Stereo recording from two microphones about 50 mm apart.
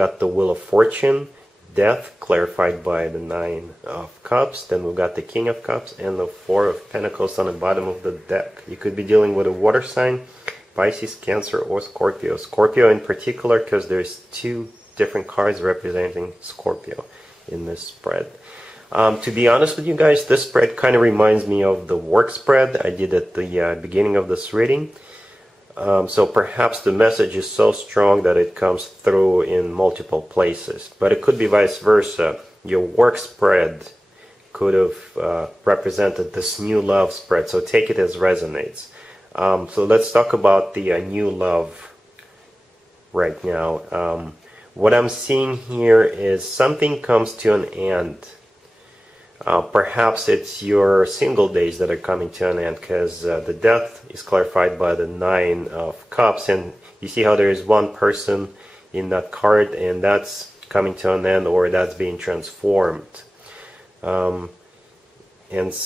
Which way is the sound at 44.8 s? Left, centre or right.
Centre.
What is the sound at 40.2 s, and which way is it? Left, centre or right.
Speech, centre.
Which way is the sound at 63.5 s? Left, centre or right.
Right.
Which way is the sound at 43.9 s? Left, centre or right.
Centre.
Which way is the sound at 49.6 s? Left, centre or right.
Centre.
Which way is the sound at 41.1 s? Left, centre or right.
Right.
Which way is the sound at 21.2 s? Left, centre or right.
Right.